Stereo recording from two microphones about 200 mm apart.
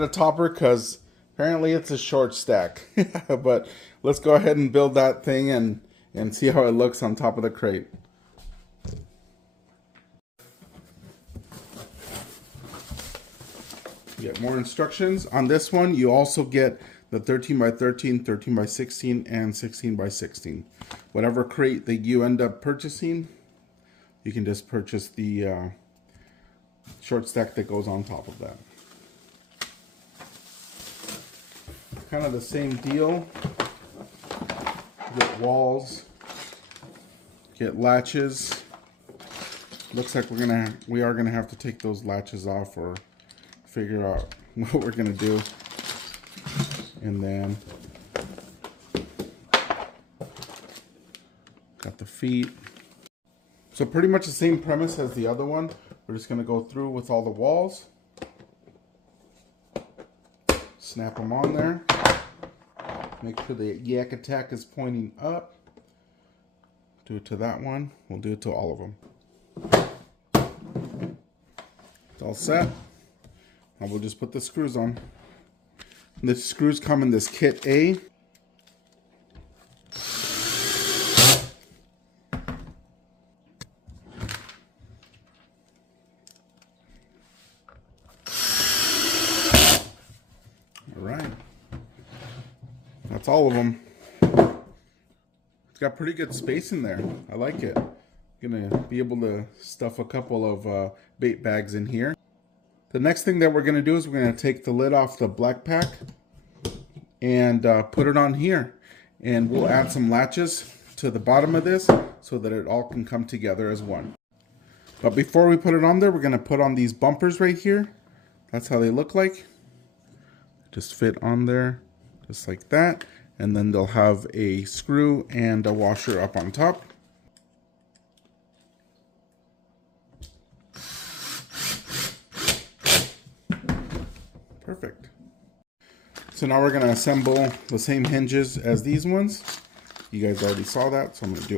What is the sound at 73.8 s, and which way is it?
Speech, 50° left (ahead or behind).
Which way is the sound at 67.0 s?
55° left (ahead or behind).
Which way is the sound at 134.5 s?
50° left (ahead or behind).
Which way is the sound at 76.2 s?
50° left (ahead or behind).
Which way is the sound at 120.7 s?
55° left (ahead or behind).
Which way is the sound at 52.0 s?
55° left (ahead or behind).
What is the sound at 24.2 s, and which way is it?
Speech, 50° left (ahead or behind).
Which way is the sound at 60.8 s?
50° left (ahead or behind).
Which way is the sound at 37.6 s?
50° left (ahead or behind).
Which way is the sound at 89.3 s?
5° left (ahead or behind).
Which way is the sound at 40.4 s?
50° left (ahead or behind).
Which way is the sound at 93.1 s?
55° left (ahead or behind).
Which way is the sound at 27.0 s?
60° left (ahead or behind).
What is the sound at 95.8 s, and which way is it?
Speech, 55° left (ahead or behind).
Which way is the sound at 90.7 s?
55° left (ahead or behind).